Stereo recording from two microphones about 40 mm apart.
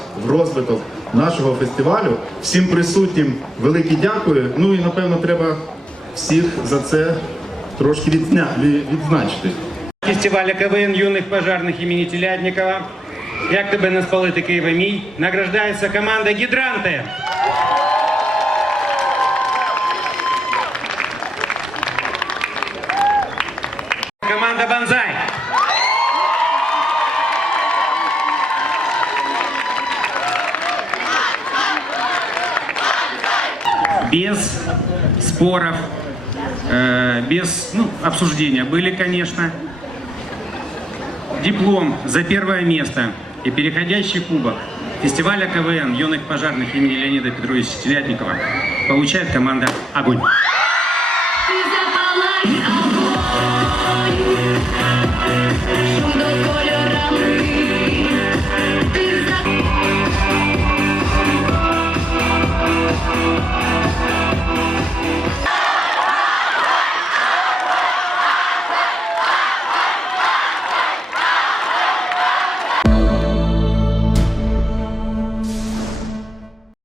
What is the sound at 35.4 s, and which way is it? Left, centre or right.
A man's voice, right.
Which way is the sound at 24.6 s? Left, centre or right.
Centre.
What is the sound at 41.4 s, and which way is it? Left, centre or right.
A man's voice, centre.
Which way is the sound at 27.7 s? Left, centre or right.
Left.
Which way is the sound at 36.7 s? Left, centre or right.
Right.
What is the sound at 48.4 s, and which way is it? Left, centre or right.
Neigh, centre.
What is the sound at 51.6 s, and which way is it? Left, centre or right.
Music, centre.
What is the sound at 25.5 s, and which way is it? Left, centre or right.
Cheering, left.